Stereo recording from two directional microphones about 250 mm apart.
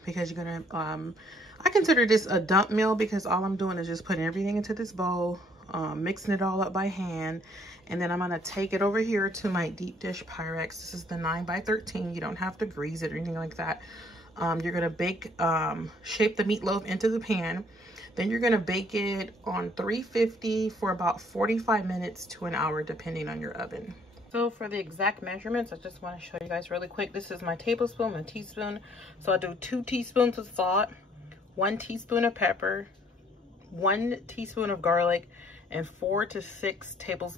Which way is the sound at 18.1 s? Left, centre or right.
Centre.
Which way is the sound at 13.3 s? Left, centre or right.
Centre.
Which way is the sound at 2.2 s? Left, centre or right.
Centre.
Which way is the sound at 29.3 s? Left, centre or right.
Centre.